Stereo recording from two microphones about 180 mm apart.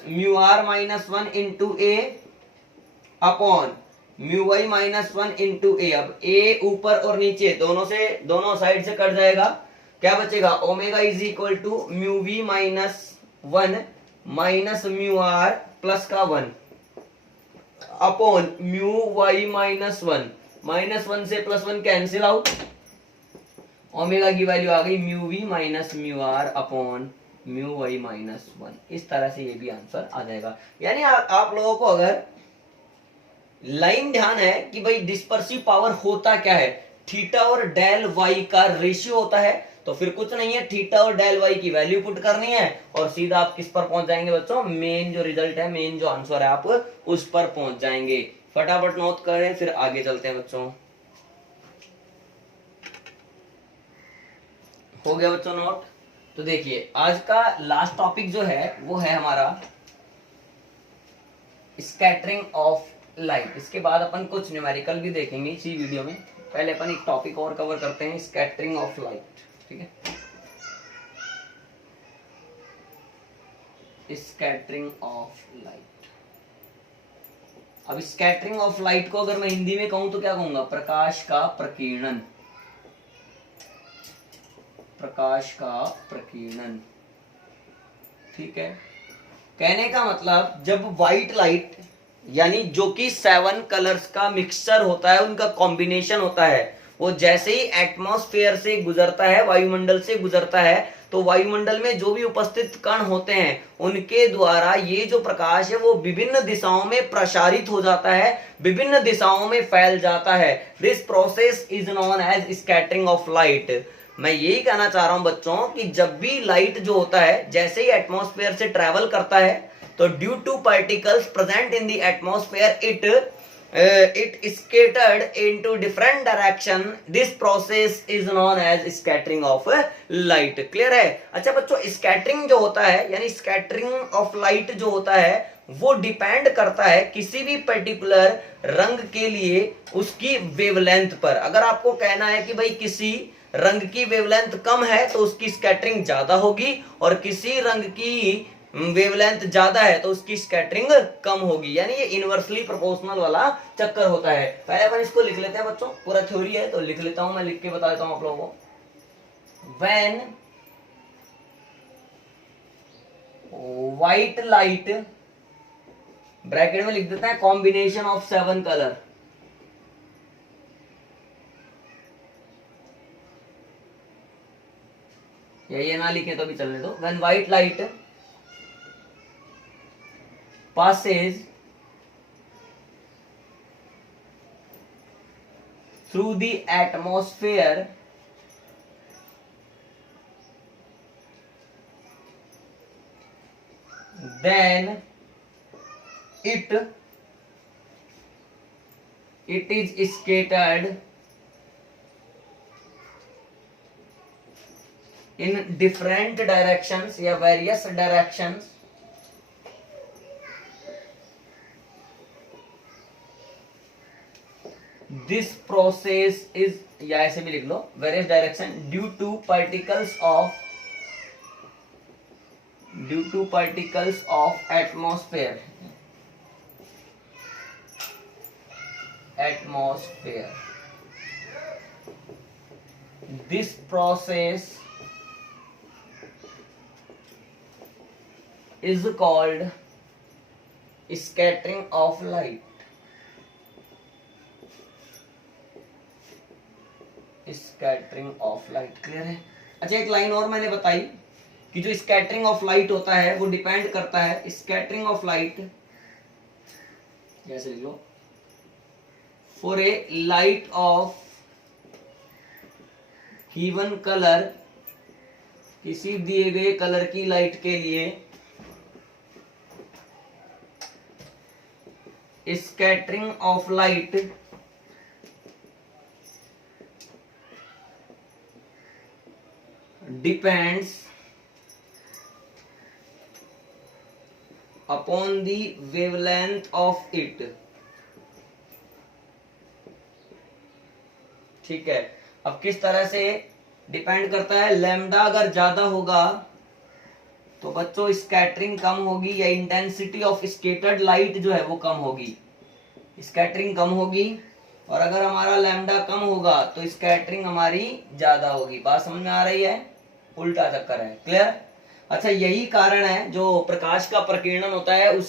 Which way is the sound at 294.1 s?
25° right (ahead or behind).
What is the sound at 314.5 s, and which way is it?
Speech, 35° right (ahead or behind).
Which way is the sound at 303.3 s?
20° right (ahead or behind).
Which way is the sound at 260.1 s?
25° right (ahead or behind).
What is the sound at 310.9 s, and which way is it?
Speech, 15° right (ahead or behind).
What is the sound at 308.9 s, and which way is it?
Speech, 15° right (ahead or behind).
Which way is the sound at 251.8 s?
20° right (ahead or behind).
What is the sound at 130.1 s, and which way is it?
Speech, centre (ahead or behind).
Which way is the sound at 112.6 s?
Centre (ahead or behind).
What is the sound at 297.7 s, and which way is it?
Speech, 20° right (ahead or behind).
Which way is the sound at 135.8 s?
Centre (ahead or behind).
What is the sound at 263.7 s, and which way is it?
Speech, 20° right (ahead or behind).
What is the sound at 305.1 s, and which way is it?
Speech, 25° right (ahead or behind).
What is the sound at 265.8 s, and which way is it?
Speech, 20° right (ahead or behind).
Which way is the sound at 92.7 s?
Centre (ahead or behind).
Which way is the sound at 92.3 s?
20° right (ahead or behind).